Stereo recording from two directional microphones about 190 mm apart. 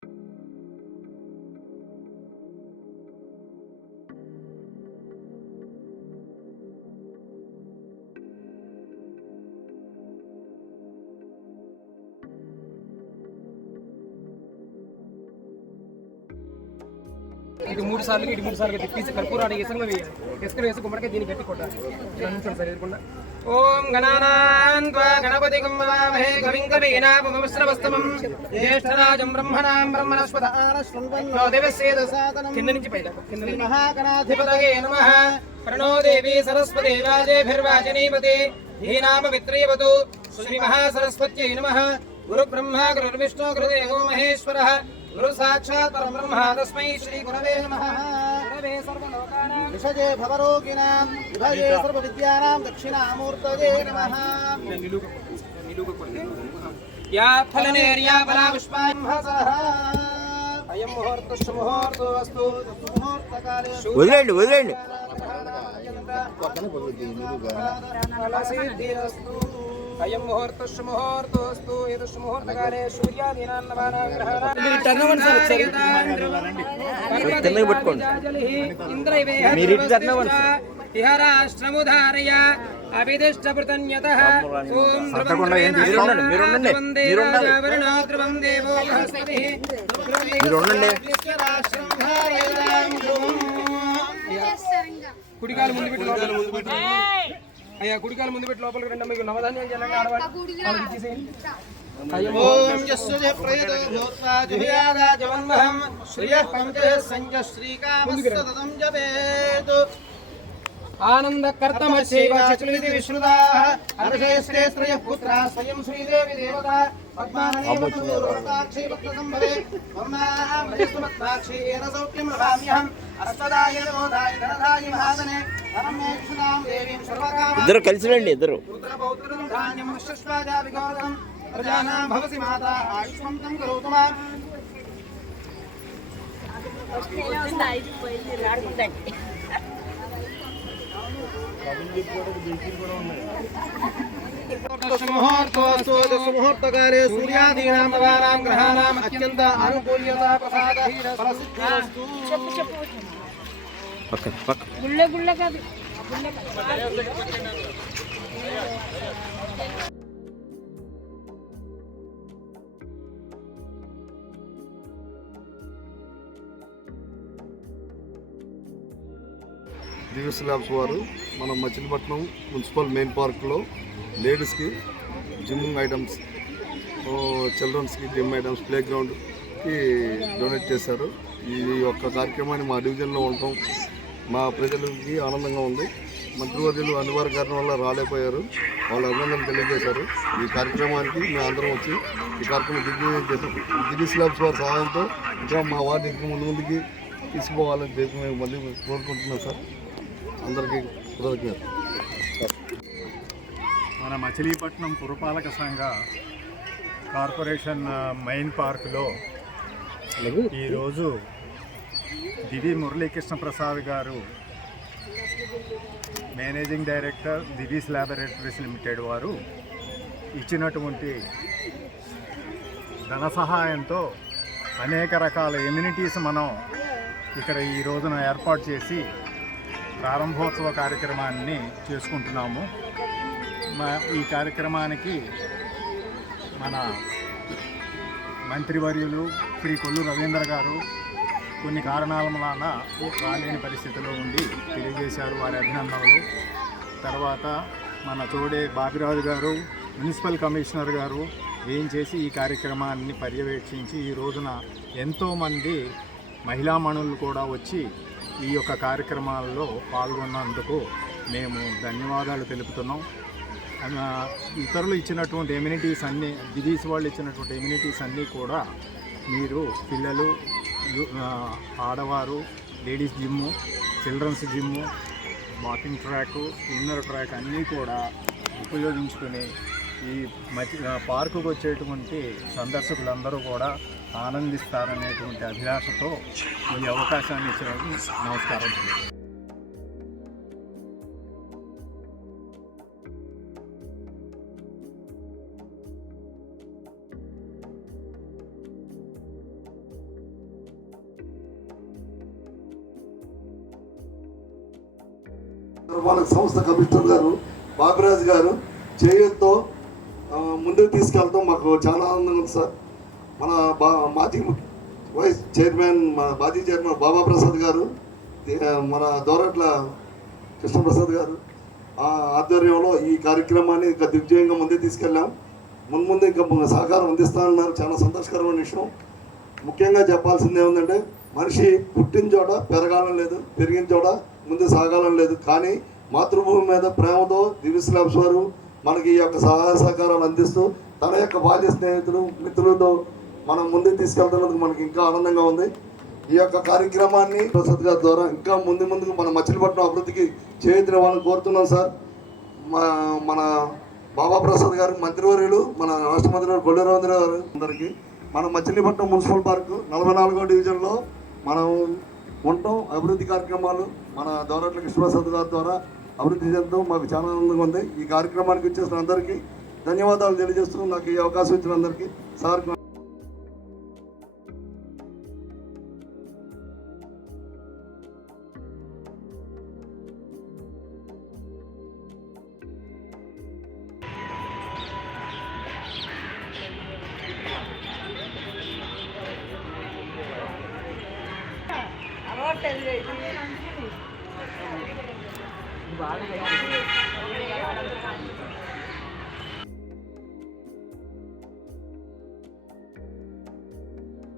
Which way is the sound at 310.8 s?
35° left (ahead or behind).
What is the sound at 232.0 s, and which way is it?
Speech, 5° left (ahead or behind).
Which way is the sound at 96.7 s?
15° right (ahead or behind).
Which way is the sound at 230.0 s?
10° left (ahead or behind).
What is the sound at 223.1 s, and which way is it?
Speech, 10° left (ahead or behind).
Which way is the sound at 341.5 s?
35° left (ahead or behind).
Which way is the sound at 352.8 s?
10° left (ahead or behind).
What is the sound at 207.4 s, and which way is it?
Speech, 5° right (ahead or behind).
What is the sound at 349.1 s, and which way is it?
A man's voice, 35° left (ahead or behind).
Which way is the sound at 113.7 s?
60° right (ahead or behind).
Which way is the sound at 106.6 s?
65° right (ahead or behind).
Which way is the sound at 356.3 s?
15° left (ahead or behind).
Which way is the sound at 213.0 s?
Centre (ahead or behind).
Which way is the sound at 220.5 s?
10° left (ahead or behind).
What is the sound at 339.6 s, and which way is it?
A man's voice, 35° left (ahead or behind).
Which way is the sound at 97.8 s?
50° right (ahead or behind).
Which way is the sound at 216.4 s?
5° left (ahead or behind).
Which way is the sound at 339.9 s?
50° left (ahead or behind).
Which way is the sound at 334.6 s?
50° left (ahead or behind).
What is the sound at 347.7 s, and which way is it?
A man's voice, 20° left (ahead or behind).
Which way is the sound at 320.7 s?
40° left (ahead or behind).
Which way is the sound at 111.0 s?
25° right (ahead or behind).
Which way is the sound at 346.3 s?
45° left (ahead or behind).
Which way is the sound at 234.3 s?
Centre (ahead or behind).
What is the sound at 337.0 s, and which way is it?
Speech, 50° left (ahead or behind).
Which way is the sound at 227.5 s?
15° left (ahead or behind).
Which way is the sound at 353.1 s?
25° left (ahead or behind).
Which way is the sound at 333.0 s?
40° left (ahead or behind).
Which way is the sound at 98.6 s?
40° right (ahead or behind).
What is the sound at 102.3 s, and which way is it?
Speech, 45° right (ahead or behind).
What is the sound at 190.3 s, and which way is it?
Speech, centre (ahead or behind).